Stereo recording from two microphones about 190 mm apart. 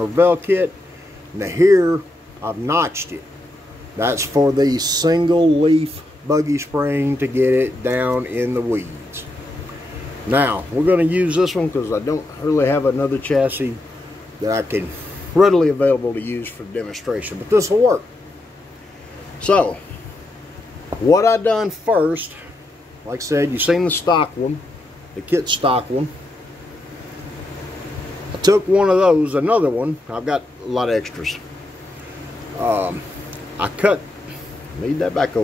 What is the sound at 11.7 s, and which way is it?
Speech, 15° left (ahead or behind).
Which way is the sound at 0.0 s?
10° right (ahead or behind).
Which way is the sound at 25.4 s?
30° right (ahead or behind).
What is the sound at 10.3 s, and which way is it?
Speech, 10° right (ahead or behind).